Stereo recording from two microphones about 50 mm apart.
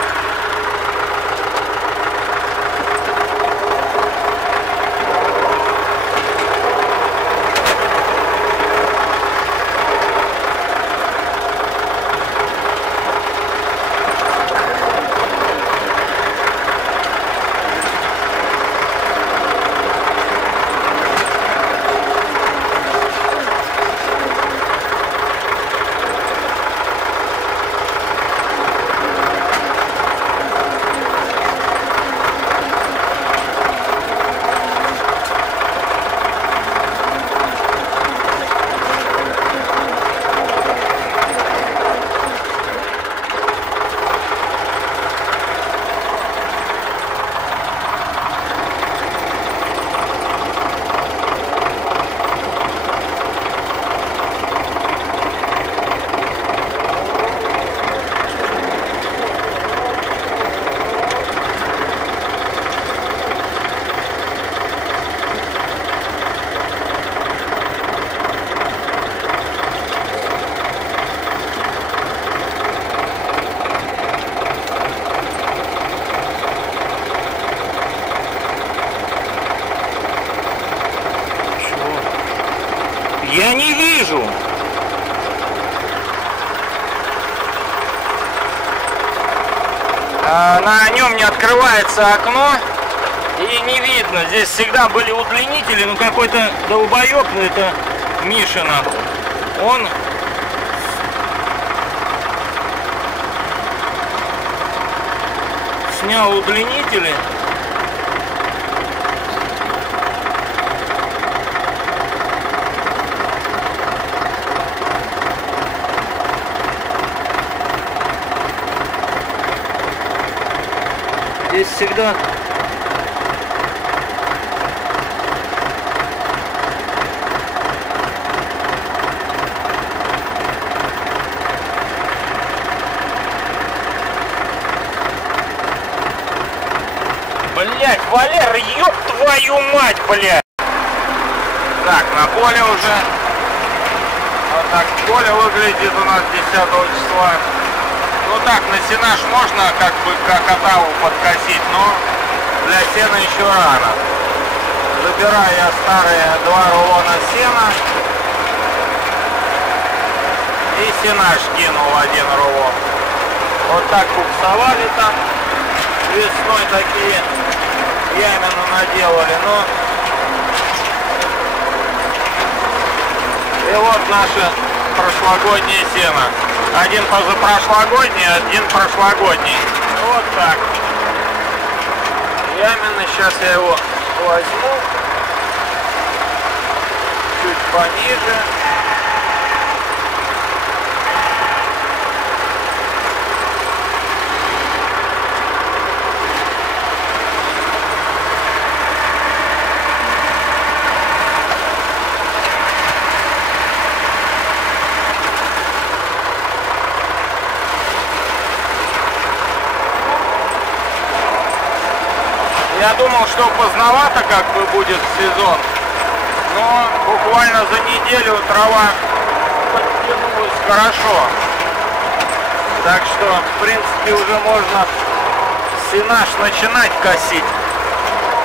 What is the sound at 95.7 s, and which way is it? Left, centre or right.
Speech, left.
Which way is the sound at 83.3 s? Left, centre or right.
Left.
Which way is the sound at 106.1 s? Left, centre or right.
Left.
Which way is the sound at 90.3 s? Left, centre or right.
Centre.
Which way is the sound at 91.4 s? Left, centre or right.
Centre.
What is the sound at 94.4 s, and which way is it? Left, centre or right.
Speech, centre.